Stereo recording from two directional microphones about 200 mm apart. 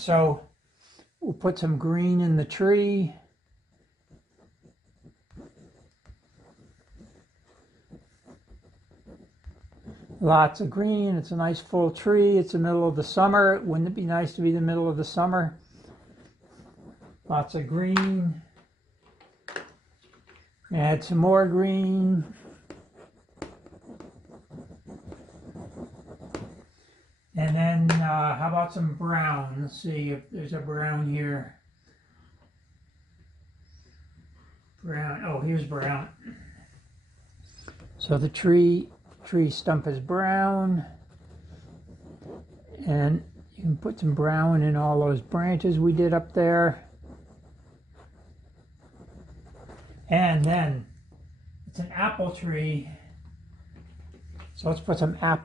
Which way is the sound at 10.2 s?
20° right (ahead or behind).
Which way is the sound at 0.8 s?
20° right (ahead or behind).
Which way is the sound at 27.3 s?
25° right (ahead or behind).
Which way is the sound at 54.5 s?
25° right (ahead or behind).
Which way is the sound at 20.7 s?
20° right (ahead or behind).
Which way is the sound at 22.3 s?
10° right (ahead or behind).